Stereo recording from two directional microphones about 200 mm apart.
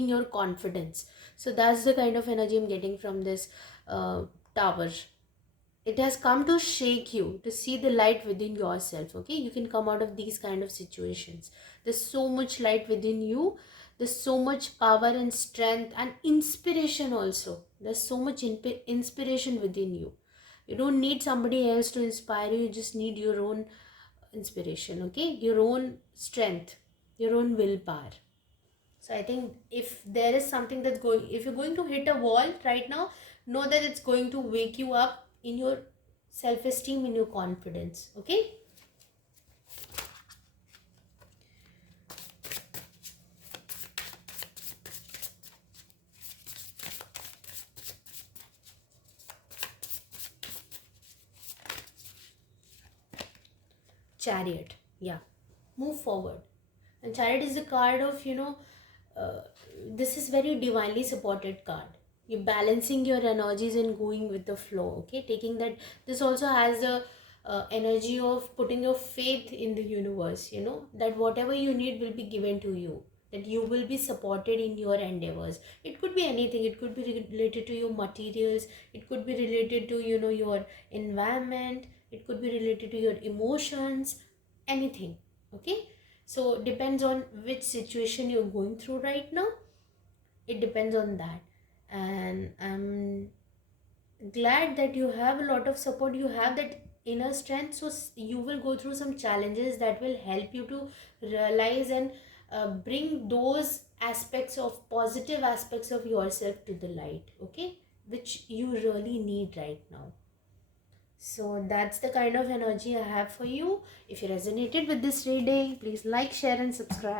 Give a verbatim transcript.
your confidence. So that's the kind of energy I'm getting from this uh, tower. It has come to shake you, to see the light within yourself. Okay, you can come out of these kind of situations. There's so much light within you. There's so much power and strength and inspiration also. There's so much inspiration within you. You don't need somebody else to inspire you. You just need your own inspiration, okay? Your own strength, your own willpower. So I think if there is something that's going, if you're going to hit a wall right now, know that it's going to wake you up in your self-esteem, in your confidence, okay? Chariot, yeah, move forward. And Chariot is the card of, you know, uh, this is very divinely supported card. You're balancing your energies and going with the flow, okay? Taking that, this also has the uh, energy of putting your faith in the universe, you know, that whatever you need will be given to you, that you will be supported in your endeavors. It could be anything. It could be related to your materials. It could be related to, you know, your environment. It could be related to your emotions, anything, okay? So it depends on which situation you're going through right now. It depends on that. And I'm glad that you have a lot of support. You have that inner strength. So you will go through some challenges that will help you to realize and uh, bring those aspects of positive aspects of yourself to the light, okay? Which you really need right now. So that's the kind of energy I have for you. If you resonated with this reading, please like, share and subscribe.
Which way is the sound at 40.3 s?
20° left (ahead or behind).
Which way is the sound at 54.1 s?
35° left (ahead or behind).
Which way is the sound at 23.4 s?
25° left (ahead or behind).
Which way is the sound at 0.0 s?
25° left (ahead or behind).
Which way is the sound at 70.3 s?
30° left (ahead or behind).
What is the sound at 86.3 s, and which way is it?
Speech, 35° left (ahead or behind).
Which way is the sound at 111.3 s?
35° left (ahead or behind).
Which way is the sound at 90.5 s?
35° left (ahead or behind).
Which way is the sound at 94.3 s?
35° left (ahead or behind).